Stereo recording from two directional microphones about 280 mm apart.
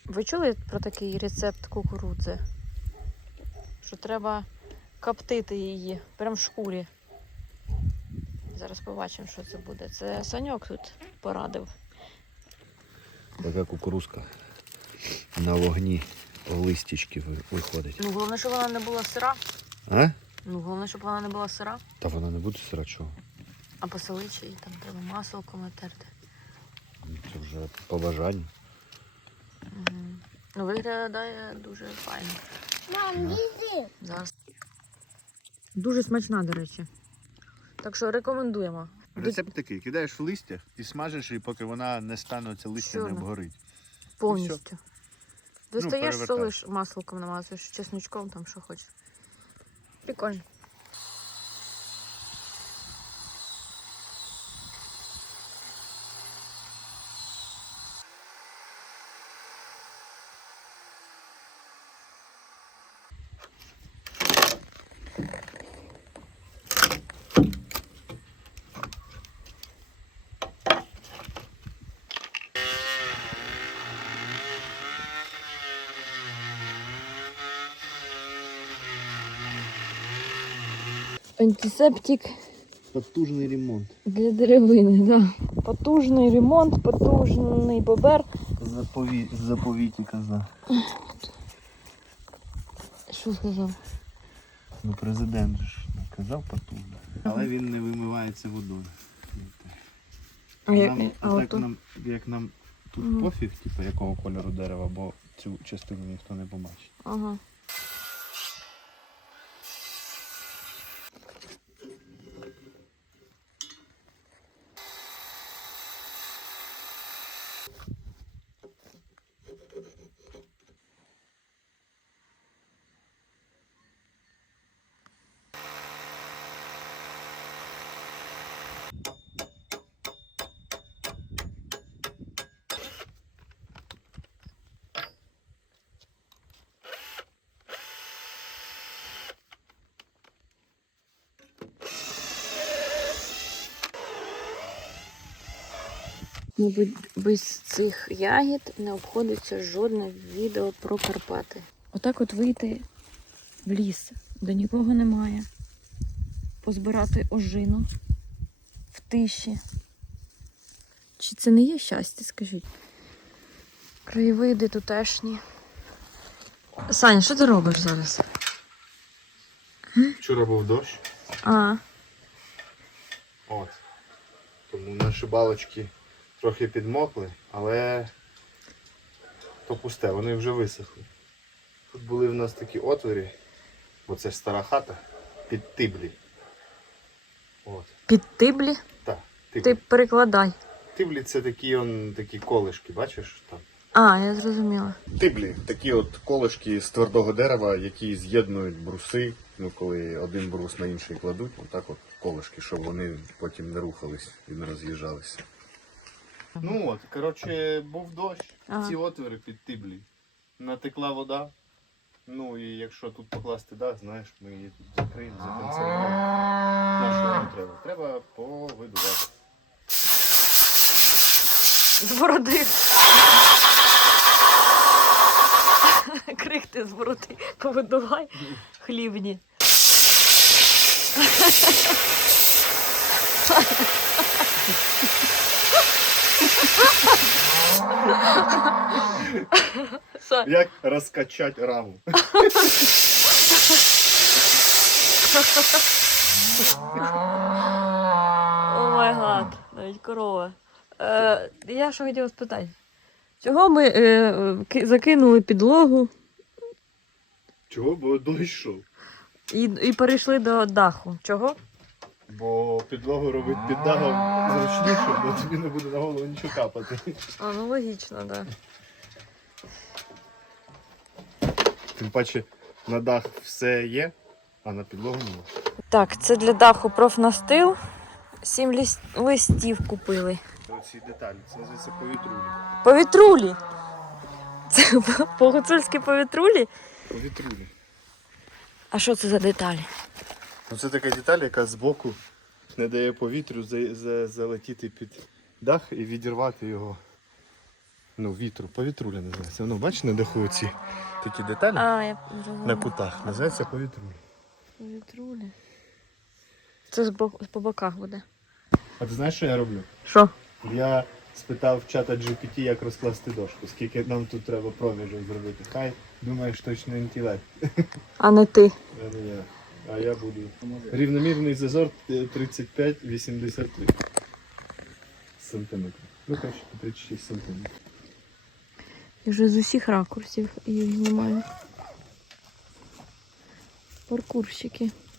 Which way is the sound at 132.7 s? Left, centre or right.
Centre.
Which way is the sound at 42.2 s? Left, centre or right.
Centre.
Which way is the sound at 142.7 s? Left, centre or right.
Centre.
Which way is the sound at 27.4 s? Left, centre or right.
Centre.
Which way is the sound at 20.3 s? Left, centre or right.
Centre.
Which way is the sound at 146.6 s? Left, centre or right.
Right.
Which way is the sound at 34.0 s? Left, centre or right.
Centre.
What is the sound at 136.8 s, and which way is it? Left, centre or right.
Drill, centre.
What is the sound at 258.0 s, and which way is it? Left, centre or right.
Speech, left.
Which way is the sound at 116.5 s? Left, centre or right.
Centre.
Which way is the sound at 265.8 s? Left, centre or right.
Centre.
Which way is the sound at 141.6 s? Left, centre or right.
Centre.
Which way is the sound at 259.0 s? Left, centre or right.
Centre.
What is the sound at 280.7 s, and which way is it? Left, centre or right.
Speech, right.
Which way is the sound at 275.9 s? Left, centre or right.
Centre.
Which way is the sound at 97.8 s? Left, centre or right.
Left.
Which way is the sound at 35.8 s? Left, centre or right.
Centre.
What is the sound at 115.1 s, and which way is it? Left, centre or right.
Tools, centre.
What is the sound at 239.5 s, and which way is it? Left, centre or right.
Speech, centre.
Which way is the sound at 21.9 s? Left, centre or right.
Right.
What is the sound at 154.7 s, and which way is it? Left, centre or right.
Speech, right.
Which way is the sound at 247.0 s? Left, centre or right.
Centre.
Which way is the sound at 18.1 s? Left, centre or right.
Centre.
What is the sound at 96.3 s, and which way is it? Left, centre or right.
Speech, centre.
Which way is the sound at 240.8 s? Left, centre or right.
Right.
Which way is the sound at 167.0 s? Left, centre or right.
Centre.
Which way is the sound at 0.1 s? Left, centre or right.
Centre.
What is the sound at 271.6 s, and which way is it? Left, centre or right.
Door, right.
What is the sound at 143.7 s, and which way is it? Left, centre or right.
Vehicle, centre.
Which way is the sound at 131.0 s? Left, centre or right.
Centre.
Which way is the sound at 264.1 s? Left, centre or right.
Centre.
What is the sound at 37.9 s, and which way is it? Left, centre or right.
Speech, centre.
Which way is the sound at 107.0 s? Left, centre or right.
Centre.